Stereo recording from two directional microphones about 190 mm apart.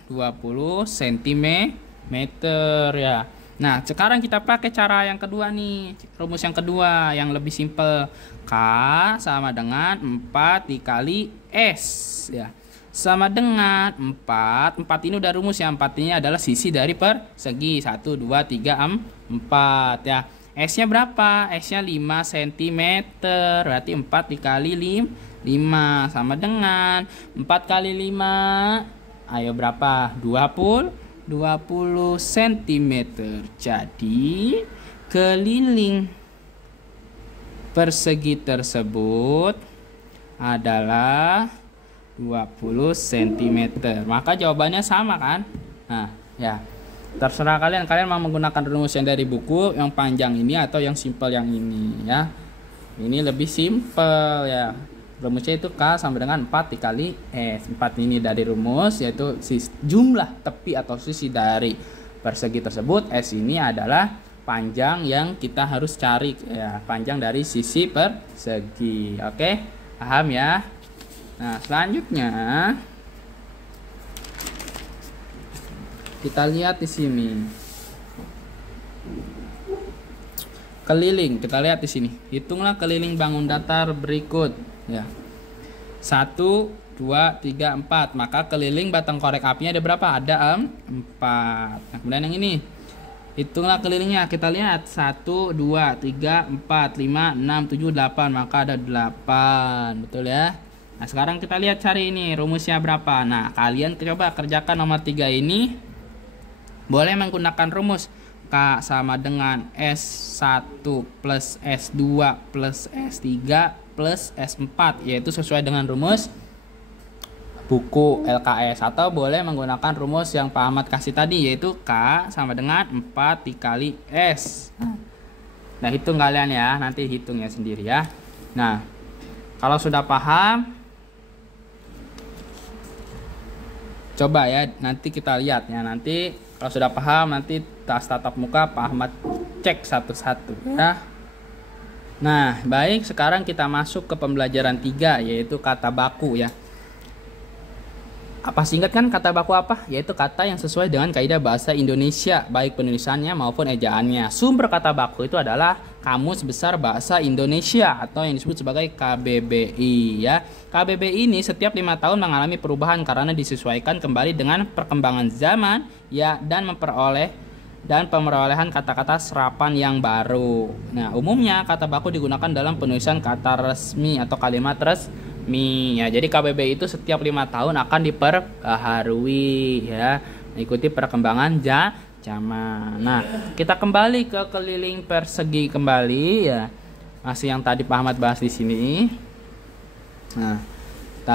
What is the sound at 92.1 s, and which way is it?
Speech, 35° left (ahead or behind).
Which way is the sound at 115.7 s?
20° left (ahead or behind).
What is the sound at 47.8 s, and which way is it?
Speech, 10° left (ahead or behind).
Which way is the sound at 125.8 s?
10° left (ahead or behind).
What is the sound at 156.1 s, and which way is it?
Speech, 30° left (ahead or behind).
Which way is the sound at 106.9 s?
45° left (ahead or behind).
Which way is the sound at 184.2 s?
10° left (ahead or behind).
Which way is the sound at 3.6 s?
50° left (ahead or behind).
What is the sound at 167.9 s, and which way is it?
Speech, 30° left (ahead or behind).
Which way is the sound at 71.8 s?
10° left (ahead or behind).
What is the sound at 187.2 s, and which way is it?
Speech, 5° left (ahead or behind).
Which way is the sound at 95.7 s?
45° left (ahead or behind).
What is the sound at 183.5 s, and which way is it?
Speech, 10° right (ahead or behind).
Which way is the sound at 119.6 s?
20° left (ahead or behind).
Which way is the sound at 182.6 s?
15° left (ahead or behind).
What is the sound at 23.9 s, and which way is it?
A man's voice, 50° left (ahead or behind).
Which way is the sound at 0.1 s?
60° left (ahead or behind).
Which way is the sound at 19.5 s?
30° left (ahead or behind).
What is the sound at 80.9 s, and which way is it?
Speech, 25° left (ahead or behind).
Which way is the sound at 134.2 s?
25° left (ahead or behind).